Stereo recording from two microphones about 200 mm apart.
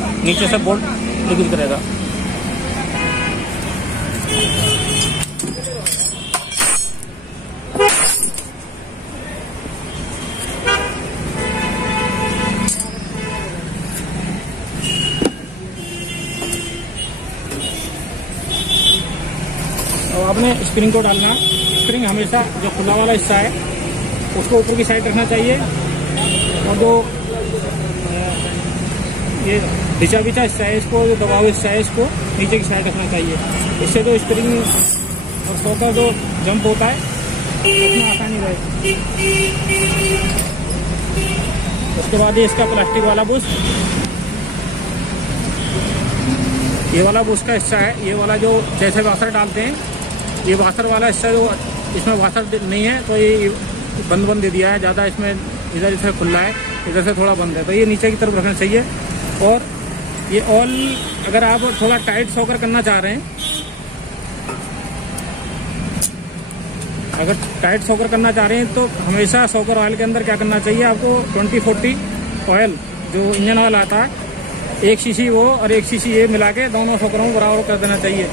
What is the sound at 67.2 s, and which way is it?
Speech, 50° right (ahead or behind).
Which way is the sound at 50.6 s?
60° right (ahead or behind).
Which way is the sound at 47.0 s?
50° right (ahead or behind).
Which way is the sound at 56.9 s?
65° right (ahead or behind).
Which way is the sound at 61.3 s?
50° right (ahead or behind).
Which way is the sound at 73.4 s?
50° right (ahead or behind).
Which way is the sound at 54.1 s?
60° right (ahead or behind).